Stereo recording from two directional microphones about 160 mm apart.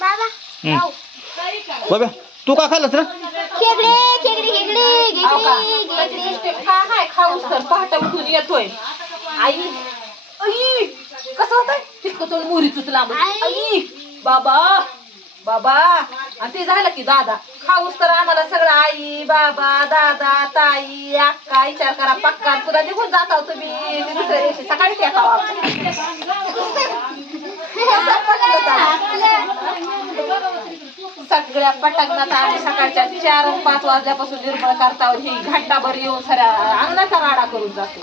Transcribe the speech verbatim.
बाबा तू का खाल्लंस रे? खेकडे खेकडे खेकडे खेकडे काय हाय खाऊस तर पहाटा उठून येतोय. आई आई कसं होतंय तितकं तो मुरी चुचला आई बाबा बाबा आणि ते झालं की दादा खाऊस तर आम्हाला सगळं आई बाबा दादा ताई अक्का विचार करा पक्का तुला निघून जाता तुम्ही दुसऱ्या दिवशी सकाळीच येता. सगळ्या पटांगणात आम्ही सकाळच्या चार पाच वाजल्यापासून निर्मळ करतावर ही घंटाभर येऊन सऱ्या अंगणाचा राडा करून जातो.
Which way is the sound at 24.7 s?
20° right (ahead or behind).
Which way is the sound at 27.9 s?
20° right (ahead or behind).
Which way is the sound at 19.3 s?
15° right (ahead or behind).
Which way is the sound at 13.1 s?
5° left (ahead or behind).